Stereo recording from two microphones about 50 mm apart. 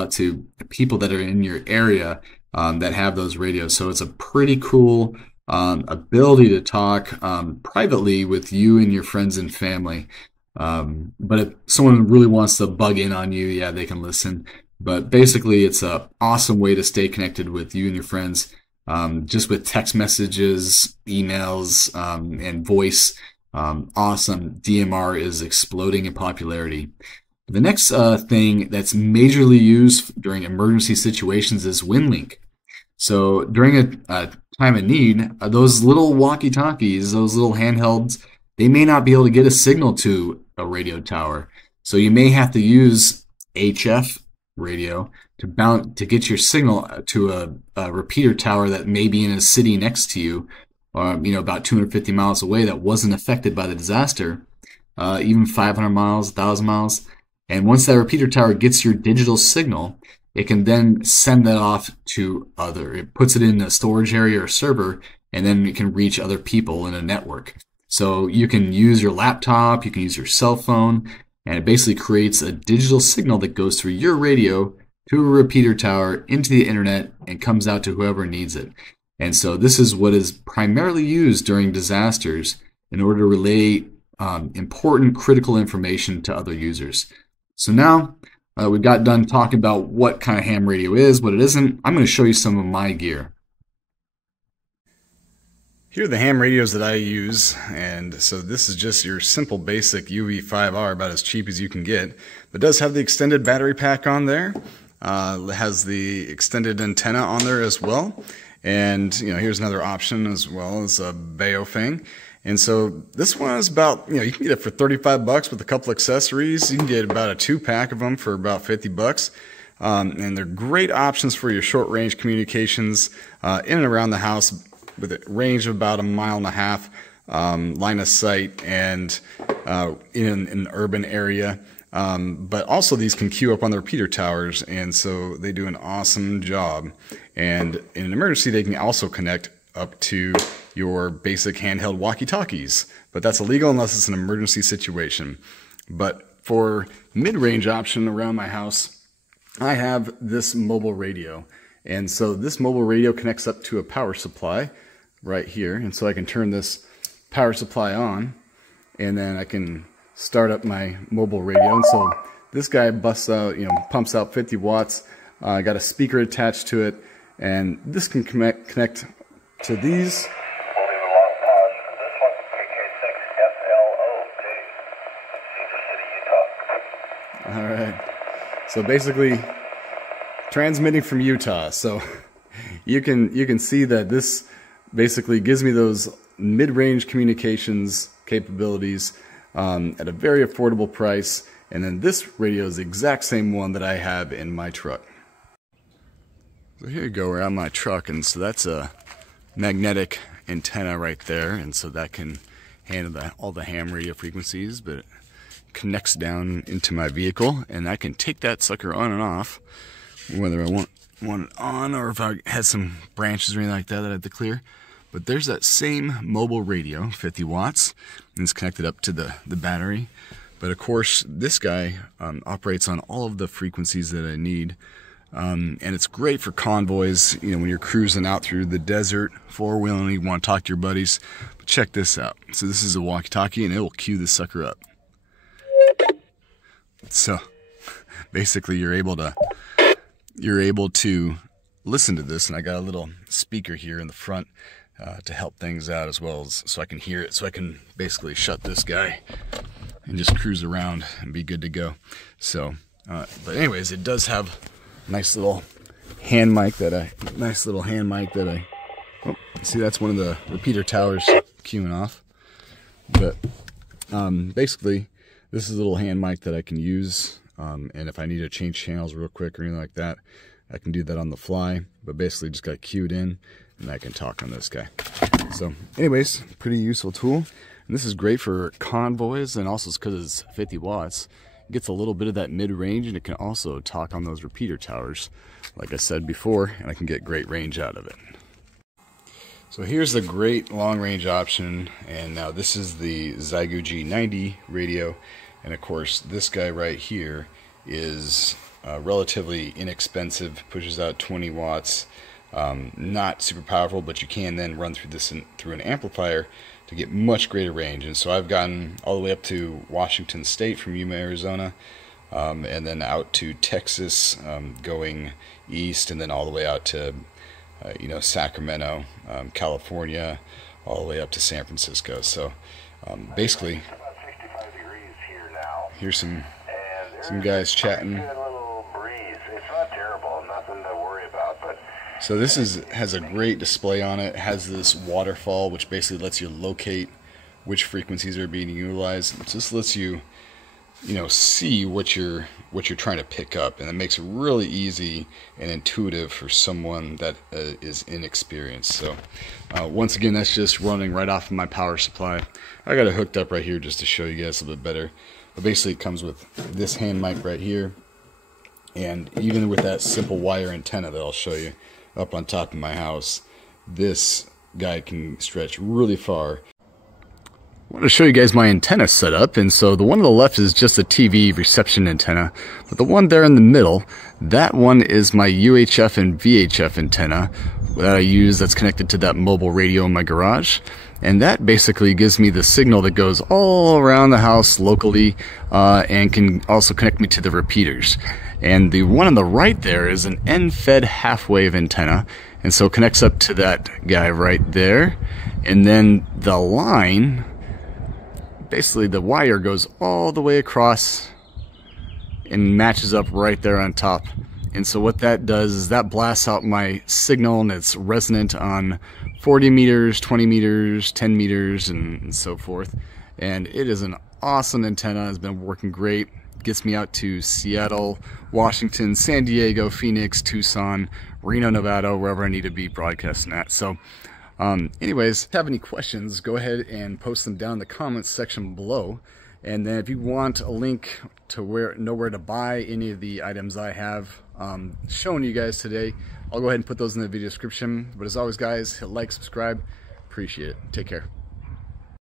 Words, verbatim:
to people that are in your area um, that have those radios. So it's a pretty cool um, ability to talk um, privately with you and your friends and family. Um, but if someone really wants to bug in on you, yeah, they can listen. But basically, it's an awesome way to stay connected with you and your friends, um, just with text messages, emails, um, and voice. Um, awesome. D M R is exploding in popularity. The next uh, thing that's majorly used during emergency situations is WinLink. So during a, a time of need, uh, those little walkie-talkies, those little handhelds, they may not be able to get a signal to a radio tower. So you may have to use H F radio to bounce to get your signal to a, a repeater tower that may be in a city next to you, or you know about two hundred fifty miles away, that wasn't affected by the disaster, uh, even five hundred miles, one thousand miles. And once that repeater tower gets your digital signal, it can then send that off to other. It puts it in a storage area or server, and then it can reach other people in a network. So you can use your laptop, you can use your cell phone, and it basically creates a digital signal that goes through your radio to a repeater tower into the internet and comes out to whoever needs it. And so this is what is primarily used during disasters in order to relay um, important critical information to other users. So now uh, we've got done talking about what kind of ham radio is, what it isn't. I'm going to show you some of my gear. Here are the ham radios that I use, and so this is just your simple basic U V five R, about as cheap as you can get. But it does have the extended battery pack on there. Uh, it has the extended antenna on there as well. And you know, here's another option as well, as a Baofeng. And so this one is about, you know, you can get it for thirty-five bucks with a couple accessories. You can get about a two pack of them for about fifty bucks. Um, and they're great options for your short range communications uh, in and around the house, with a range of about a mile and a half, um, line of sight, and uh, in an urban area. Um, but also these can queue up on the repeater towers, and so they do an awesome job. And in an emergency, they can also connect up to your basic handheld walkie-talkies. But that's illegal unless it's an emergency situation. But for mid-range option around my house, I have this mobile radio. And so this mobile radio connects up to a power supply right here. And so I can turn this power supply on, and then I can start up my mobile radio. And so this guy busts out, you know, pumps out fifty watts. I uh, got a speaker attached to it, and this can connect, connect to these. All right. So basically, transmitting from Utah. So you can you can see that this basically gives me those mid-range communications capabilities um, at a very affordable price. And then this radio is the exact same one that I have in my truck. So here you go, we're on my truck, and so that's a magnetic antenna right there, and so that can handle the, all the ham radio frequencies, but it connects down into my vehicle, and I can take that sucker on and off, whether I want, want it on or if I had some branches or anything like that that I have to clear. But there's that same mobile radio, fifty watts, and it's connected up to the, the battery. But of course, this guy um, operates on all of the frequencies that I need. Um, and it's great for convoys, you know, when you're cruising out through the desert, four-wheeling, you want to talk to your buddies. But check this out. So this is a walkie-talkie, and it will cue this sucker up. So basically you're able to you're able to listen to this, and I got a little speaker here in the front uh, to help things out, as well as so I can hear it, so I can basically shut this guy and just cruise around and be good to go. So uh, but anyways, it does have a nice little hand mic that I nice little hand mic that I oh, see, that's one of the repeater towers queuing off. But um, basically this is a little hand mic that I can use, um, and if I need to change channels real quick or anything like that, I can do that on the fly. But basically just got queued in and I can talk on this guy. So anyways, pretty useful tool. And this is great for convoys, and also because it's fifty watts, it gets a little bit of that mid-range, and it can also talk on those repeater towers, like I said before, and I can get great range out of it. So here's the great long-range option, and now this is the Xiegu G ninety radio, and of course this guy right here is uh, relatively inexpensive, pushes out twenty watts, um, not super powerful, but you can then run through this in, through an amplifier to get much greater range. And so I've gotten all the way up to Washington State from Yuma, Arizona, um, and then out to Texas, um, going east, and then all the way out to Uh, you know, Sacramento, um, California, all the way up to San Francisco. So um, basically, here's some some guys chatting. So this is has a great display on it. It has this waterfall, which basically lets you locate which frequencies are being utilized. It just lets you, you know, see what you're what you're trying to pick up, and it makes it really easy and intuitive for someone that uh, is inexperienced. So uh, once again, that's just running right off of my power supply. I got it hooked up right here just to show you guys a little bit better. But basically it comes with this hand mic right here, and even with that simple wire antenna that I'll show you up on top of my house, this guy can stretch really far. I want to show you guys my antenna setup, and so the one on the left is just a T V reception antenna, but the one there in the middle, that one is my U H F and V H F antenna that I use, that's connected to that mobile radio in my garage, and that basically gives me the signal that goes all around the house locally, uh, and can also connect me to the repeaters. And the one on the right there is an end-fed half-wave antenna, and so it connects up to that guy right there, and then the line, basically the wire goes all the way across and matches up right there on top. And so what that does is that blasts out my signal, and it's resonant on forty meters, twenty meters, ten meters, and, and so forth. And it is an awesome antenna. It's been working great. It gets me out to Seattle, Washington, San Diego, Phoenix, Tucson, Reno, Nevada, wherever I need to be broadcasting at. So Um, anyways, if you have any questions, go ahead and post them down in the comments section below. And then if you want a link to where know where to buy any of the items I have um, shown you guys today, I'll go ahead and put those in the video description. But as always, guys, hit like, subscribe. Appreciate it. Take care.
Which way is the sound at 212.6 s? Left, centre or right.
Centre.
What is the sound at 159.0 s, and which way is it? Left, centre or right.
Speech, left.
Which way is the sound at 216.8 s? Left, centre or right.
Left.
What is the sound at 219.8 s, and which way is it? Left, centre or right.
Speech, centre.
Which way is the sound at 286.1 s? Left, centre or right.
Left.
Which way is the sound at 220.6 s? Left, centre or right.
Left.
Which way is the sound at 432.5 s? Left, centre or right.
Left.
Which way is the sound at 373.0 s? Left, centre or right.
Left.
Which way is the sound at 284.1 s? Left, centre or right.
Left.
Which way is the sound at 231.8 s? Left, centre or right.
Left.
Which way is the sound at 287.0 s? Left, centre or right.
Centre.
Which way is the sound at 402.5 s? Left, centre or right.
Left.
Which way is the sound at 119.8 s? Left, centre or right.
Left.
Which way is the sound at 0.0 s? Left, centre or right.
Centre.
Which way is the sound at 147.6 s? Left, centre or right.
Left.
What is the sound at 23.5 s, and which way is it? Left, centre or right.
Speech, centre.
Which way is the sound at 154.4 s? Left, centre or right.
Left.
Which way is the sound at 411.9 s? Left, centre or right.
Left.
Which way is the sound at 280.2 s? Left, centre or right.
Centre.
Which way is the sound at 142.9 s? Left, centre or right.
Left.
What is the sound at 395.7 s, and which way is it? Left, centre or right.
Speech, left.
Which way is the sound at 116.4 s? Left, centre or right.
Centre.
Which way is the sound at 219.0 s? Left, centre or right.
Centre.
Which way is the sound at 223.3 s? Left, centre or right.
Left.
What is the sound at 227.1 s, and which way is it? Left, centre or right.
Speech, left.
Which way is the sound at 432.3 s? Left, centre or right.
Left.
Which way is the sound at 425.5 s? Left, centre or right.
Left.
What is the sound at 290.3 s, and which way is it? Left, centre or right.
Speech, left.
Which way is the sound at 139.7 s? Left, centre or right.
Left.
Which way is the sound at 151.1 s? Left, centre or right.
Left.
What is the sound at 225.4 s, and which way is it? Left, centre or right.
Speech, left.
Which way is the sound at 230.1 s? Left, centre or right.
Left.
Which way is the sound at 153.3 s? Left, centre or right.
Left.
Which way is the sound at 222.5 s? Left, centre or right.
Left.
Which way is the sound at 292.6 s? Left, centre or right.
Centre.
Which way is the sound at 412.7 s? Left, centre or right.
Centre.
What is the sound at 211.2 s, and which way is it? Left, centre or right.
Speech, centre.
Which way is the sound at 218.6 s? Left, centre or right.
Centre.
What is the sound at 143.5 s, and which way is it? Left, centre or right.
Speech, left.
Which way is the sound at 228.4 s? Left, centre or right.
Left.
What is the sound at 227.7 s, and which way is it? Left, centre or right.
Speech, left.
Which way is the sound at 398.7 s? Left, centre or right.
Left.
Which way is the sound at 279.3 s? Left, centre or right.
Centre.